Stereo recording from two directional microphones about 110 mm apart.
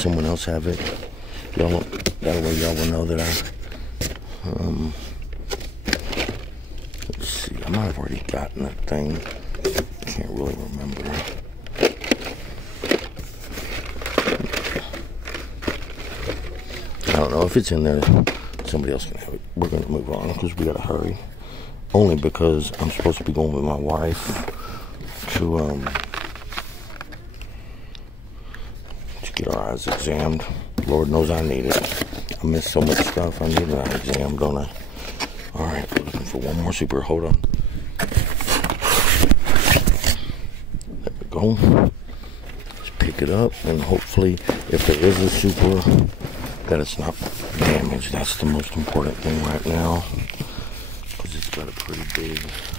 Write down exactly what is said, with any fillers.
Someone else have it. Y'all, that way y'all will know that I, um, let's see, I might have already gotten that thing. Can't really remember. I don't know if it's in there. Somebody else can have it. We're gonna move on because we gotta hurry. Only because I'm supposed to be going with my wife to um to get our eyes examined. Lord knows I need it. I miss so much stuff. I need an eye exam, don't I? All right, we're looking for one more super. Hold on. There we go. Let's pick it up, and hopefully, if there is a super, that it's not damaged. That's the most important thing right now, because it's got a pretty big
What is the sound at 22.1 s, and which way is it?
Speech, 15° left (ahead or behind).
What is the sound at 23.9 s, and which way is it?
Speech, 15° right (ahead or behind).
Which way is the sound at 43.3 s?
55° left (ahead or behind).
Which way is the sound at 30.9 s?
30° left (ahead or behind).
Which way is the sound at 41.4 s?
10° left (ahead or behind).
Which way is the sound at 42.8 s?
35° left (ahead or behind).